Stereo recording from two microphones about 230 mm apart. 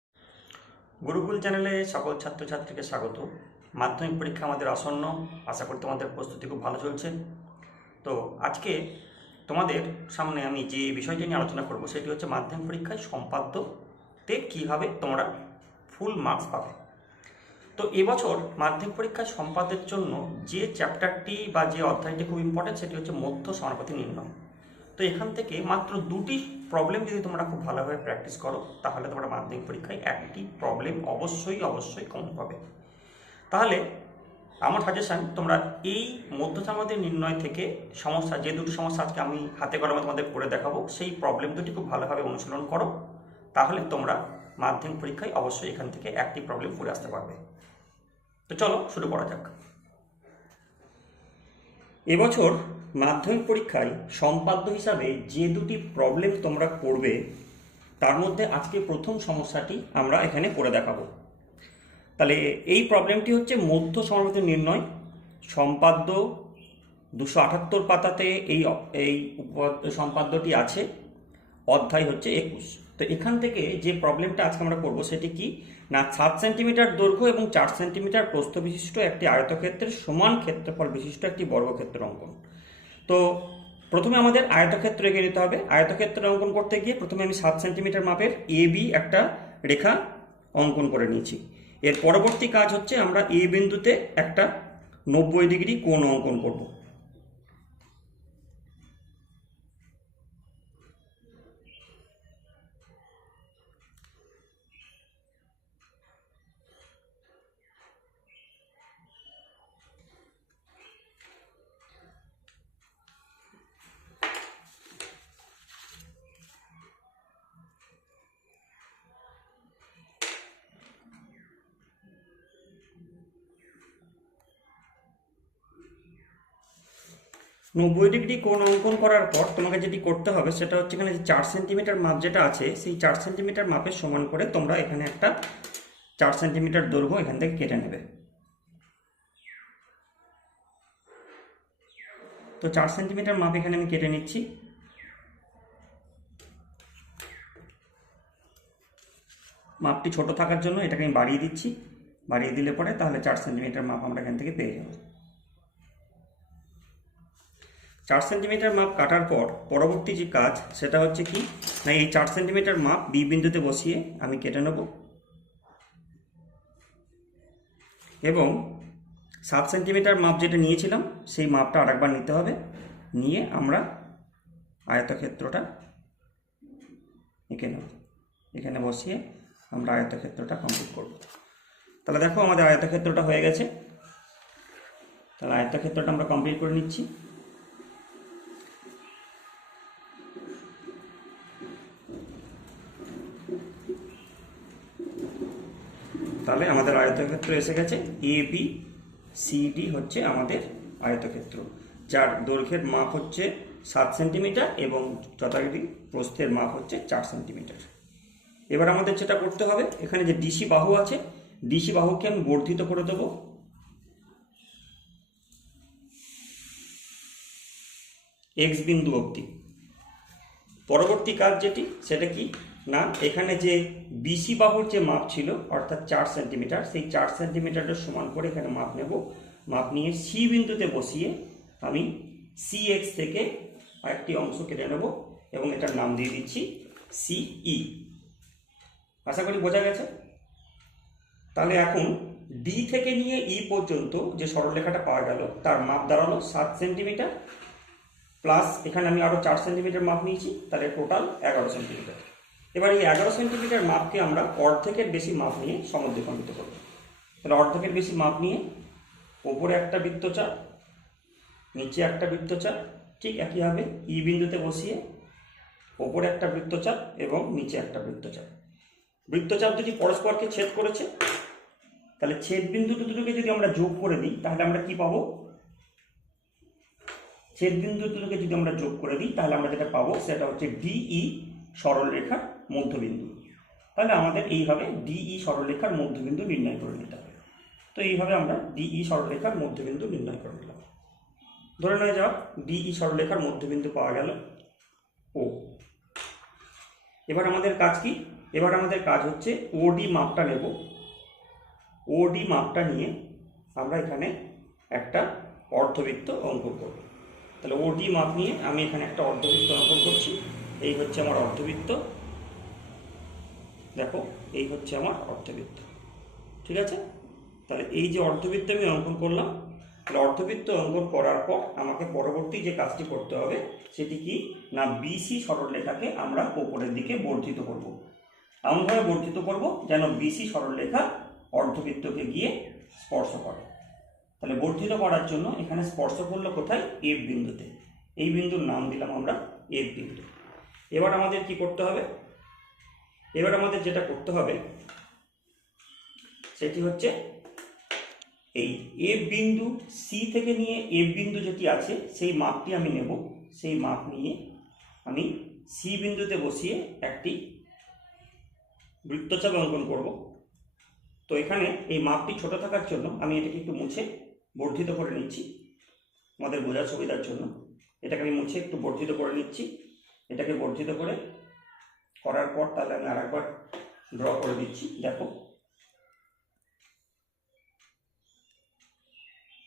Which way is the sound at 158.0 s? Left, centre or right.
Left.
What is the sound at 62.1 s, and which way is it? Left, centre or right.
Speech, left.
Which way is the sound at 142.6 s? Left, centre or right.
Left.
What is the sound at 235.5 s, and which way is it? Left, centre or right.
Speech, left.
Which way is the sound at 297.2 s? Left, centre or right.
Left.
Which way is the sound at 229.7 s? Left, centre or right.
Left.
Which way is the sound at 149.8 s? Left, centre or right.
Left.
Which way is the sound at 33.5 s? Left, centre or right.
Centre.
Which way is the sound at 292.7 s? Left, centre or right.
Left.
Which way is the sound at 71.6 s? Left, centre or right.
Left.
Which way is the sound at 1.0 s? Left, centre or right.
Centre.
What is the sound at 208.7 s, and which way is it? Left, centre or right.
A man's voice, left.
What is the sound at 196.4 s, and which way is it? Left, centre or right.
A man's voice, left.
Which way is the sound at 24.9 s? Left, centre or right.
Centre.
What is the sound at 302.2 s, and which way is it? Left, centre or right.
Speech, left.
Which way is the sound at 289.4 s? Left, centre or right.
Left.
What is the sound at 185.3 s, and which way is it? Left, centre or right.
Speech, left.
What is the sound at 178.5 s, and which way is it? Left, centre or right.
Speech, left.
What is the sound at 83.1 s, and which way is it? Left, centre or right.
Speech, left.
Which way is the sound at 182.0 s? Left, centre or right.
Left.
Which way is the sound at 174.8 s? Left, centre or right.
Left.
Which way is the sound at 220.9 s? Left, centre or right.
Left.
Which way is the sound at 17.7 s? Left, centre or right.
Centre.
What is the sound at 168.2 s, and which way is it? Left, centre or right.
A man's voice, left.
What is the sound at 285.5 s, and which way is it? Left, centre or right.
Speech, left.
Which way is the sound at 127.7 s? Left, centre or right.
Left.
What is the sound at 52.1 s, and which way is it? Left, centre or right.
Speech, left.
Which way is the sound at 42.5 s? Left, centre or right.
Centre.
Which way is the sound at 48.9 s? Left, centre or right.
Centre.